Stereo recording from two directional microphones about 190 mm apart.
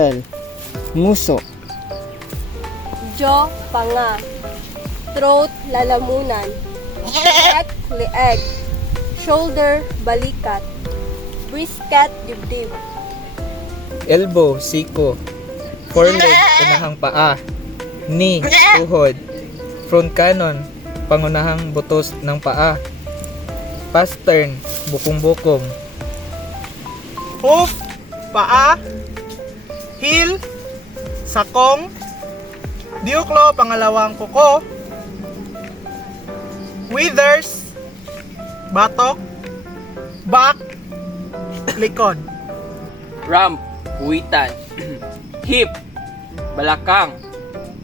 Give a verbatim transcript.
Nguso. Jo, panga. Throat, lalamunan. Neck, leeg. Shoulder, balikat. Brisket, dibdib. Elbow, siko. Foreleg, unahang paa. Knee, tuhod. Front cannon, pangunahang butos ng paa. Pastern, bukong-bukong. Hoof, paa. Heel, sakong. Dioklo, pangalawang kuko. Withers, batok. Back, likod. Rump, puwitan. Hip, balakang.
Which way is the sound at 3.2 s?
25° right (ahead or behind).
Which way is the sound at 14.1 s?
15° left (ahead or behind).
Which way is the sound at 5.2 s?
20° right (ahead or behind).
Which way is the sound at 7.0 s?
40° right (ahead or behind).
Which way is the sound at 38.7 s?
5° right (ahead or behind).